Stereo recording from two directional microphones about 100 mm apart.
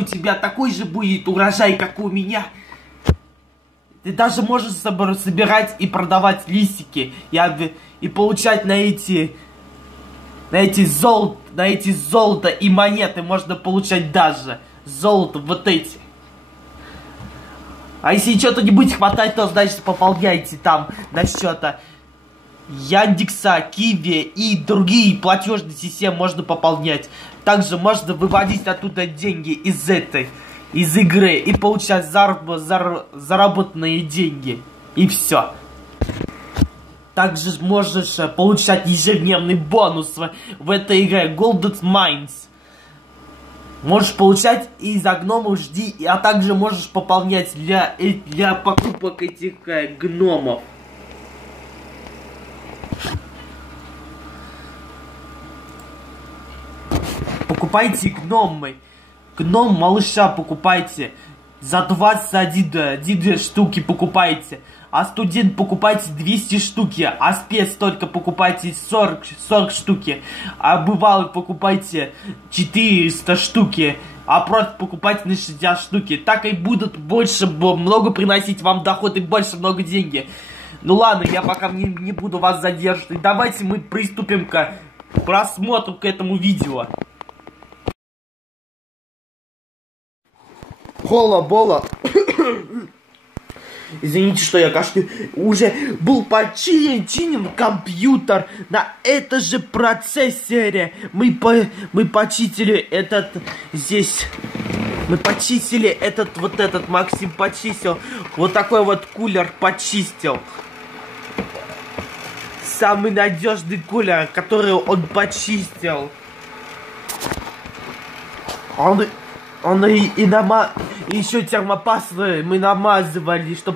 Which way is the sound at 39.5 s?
15° right (ahead or behind).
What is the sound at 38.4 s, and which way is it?
A man's voice, 20° left (ahead or behind).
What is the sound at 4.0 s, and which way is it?
Speech, 15° right (ahead or behind).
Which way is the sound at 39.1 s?
30° right (ahead or behind).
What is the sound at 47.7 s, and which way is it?
Speech, 15° right (ahead or behind).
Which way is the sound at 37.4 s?
40° right (ahead or behind).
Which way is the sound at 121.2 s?
30° right (ahead or behind).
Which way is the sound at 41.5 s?
20° right (ahead or behind).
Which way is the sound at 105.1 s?
Centre (ahead or behind).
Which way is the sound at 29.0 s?
10° right (ahead or behind).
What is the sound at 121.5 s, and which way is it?
Speech, 15° right (ahead or behind).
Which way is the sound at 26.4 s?
Centre (ahead or behind).